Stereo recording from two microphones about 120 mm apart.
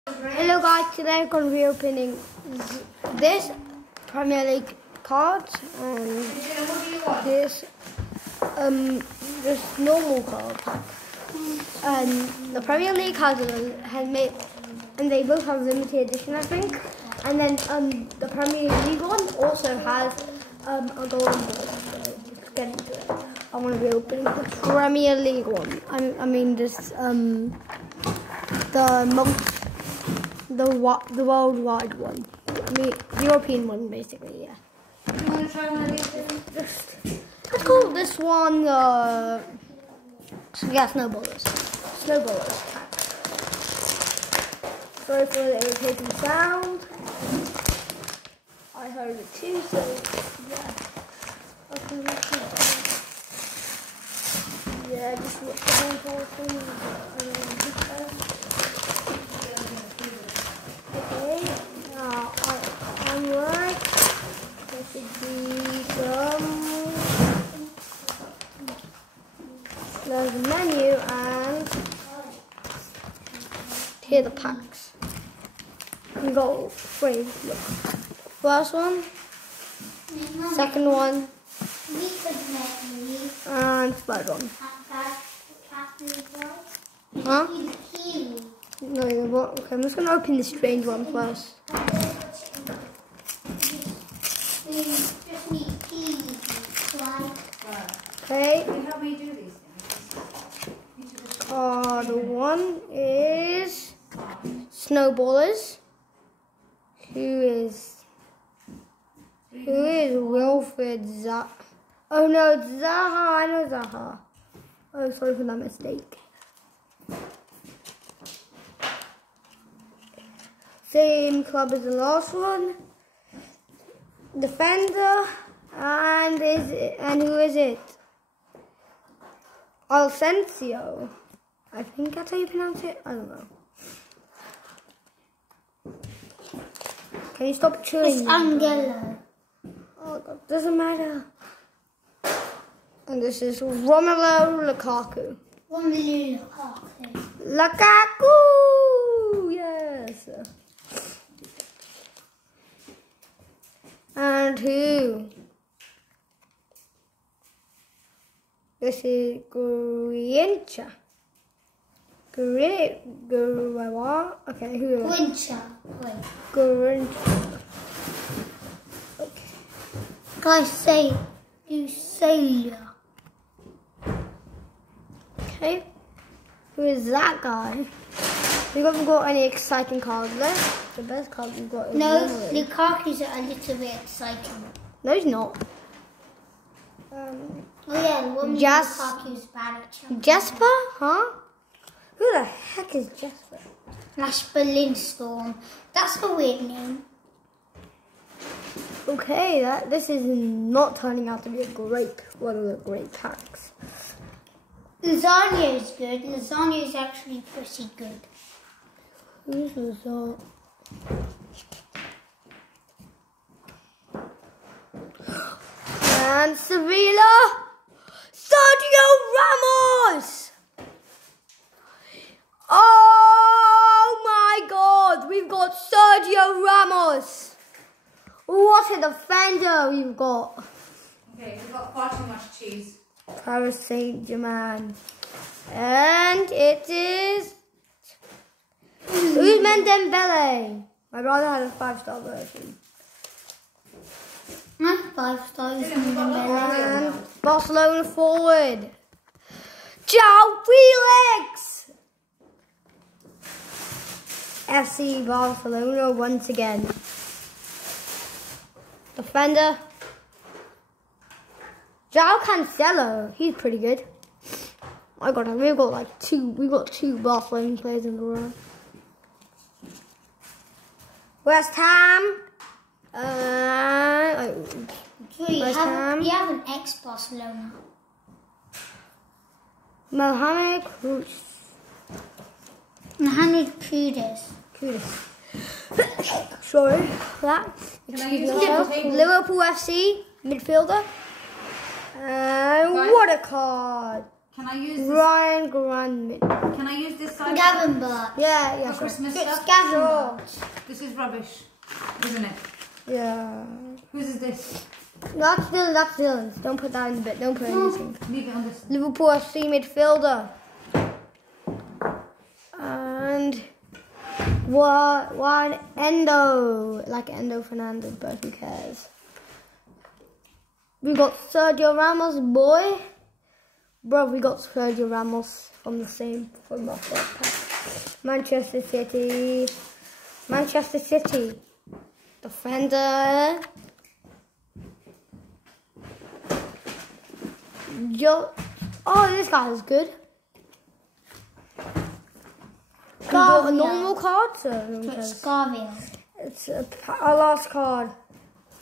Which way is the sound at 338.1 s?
15° left (ahead or behind).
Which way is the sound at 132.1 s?
15° left (ahead or behind).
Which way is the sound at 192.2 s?
15° left (ahead or behind).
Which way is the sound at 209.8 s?
50° left (ahead or behind).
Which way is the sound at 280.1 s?
15° left (ahead or behind).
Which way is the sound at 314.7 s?
15° left (ahead or behind).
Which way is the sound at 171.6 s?
10° left (ahead or behind).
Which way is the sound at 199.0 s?
15° left (ahead or behind).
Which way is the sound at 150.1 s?
15° left (ahead or behind).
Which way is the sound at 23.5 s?
15° left (ahead or behind).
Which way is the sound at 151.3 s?
50° left (ahead or behind).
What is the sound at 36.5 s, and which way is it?
A child's voice, 20° left (ahead or behind).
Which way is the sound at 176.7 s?
15° left (ahead or behind).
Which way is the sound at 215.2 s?
20° left (ahead or behind).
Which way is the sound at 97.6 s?
90° left.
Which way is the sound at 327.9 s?
15° left (ahead or behind).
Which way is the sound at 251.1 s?
20° left (ahead or behind).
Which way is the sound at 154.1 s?
15° left (ahead or behind).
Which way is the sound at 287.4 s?
Centre (ahead or behind).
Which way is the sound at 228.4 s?
15° left (ahead or behind).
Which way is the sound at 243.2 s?
45° left (ahead or behind).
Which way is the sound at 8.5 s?
5° right (ahead or behind).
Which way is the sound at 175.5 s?
10° left (ahead or behind).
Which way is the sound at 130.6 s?
15° left (ahead or behind).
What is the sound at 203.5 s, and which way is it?
Dog, 20° left (ahead or behind).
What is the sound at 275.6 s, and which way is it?
A child's voice, centre (ahead or behind).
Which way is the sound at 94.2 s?
90° left.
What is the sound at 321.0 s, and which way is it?
Speech, 15° left (ahead or behind).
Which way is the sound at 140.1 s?
25° left (ahead or behind).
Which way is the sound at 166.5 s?
25° left (ahead or behind).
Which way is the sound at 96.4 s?
90° left.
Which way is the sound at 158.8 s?
5° left (ahead or behind).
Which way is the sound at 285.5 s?
5° left (ahead or behind).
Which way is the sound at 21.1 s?
40° left (ahead or behind).